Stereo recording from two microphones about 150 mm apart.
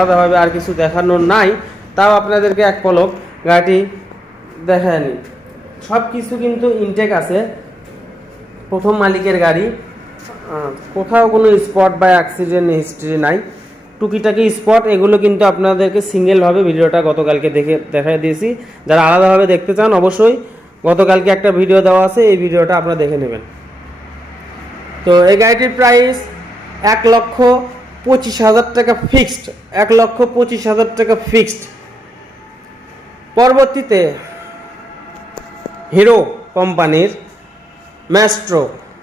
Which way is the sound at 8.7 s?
10° right (ahead or behind).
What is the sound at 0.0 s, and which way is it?
A man's voice, centre (ahead or behind).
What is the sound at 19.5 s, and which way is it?
A man's voice, 5° right (ahead or behind).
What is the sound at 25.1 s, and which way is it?
A man's voice, 25° right (ahead or behind).